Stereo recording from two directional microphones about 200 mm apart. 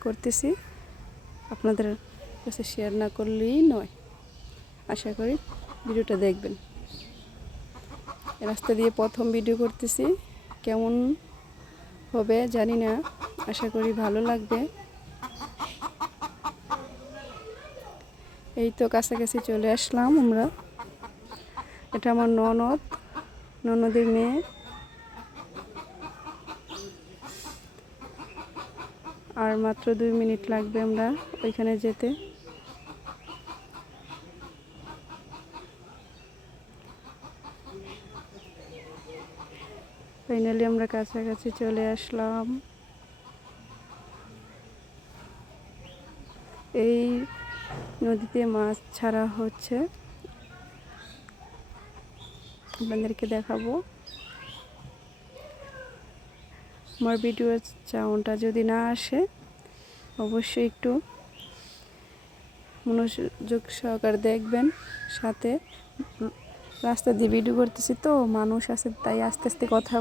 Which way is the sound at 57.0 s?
5° right (ahead or behind).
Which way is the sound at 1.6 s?
Centre (ahead or behind).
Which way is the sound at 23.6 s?
5° right (ahead or behind).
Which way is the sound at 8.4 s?
5° left (ahead or behind).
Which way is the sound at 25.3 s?
35° right (ahead or behind).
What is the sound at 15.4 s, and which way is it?
Chicken, 20° left (ahead or behind).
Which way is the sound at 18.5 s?
Centre (ahead or behind).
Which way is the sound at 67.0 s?
20° right (ahead or behind).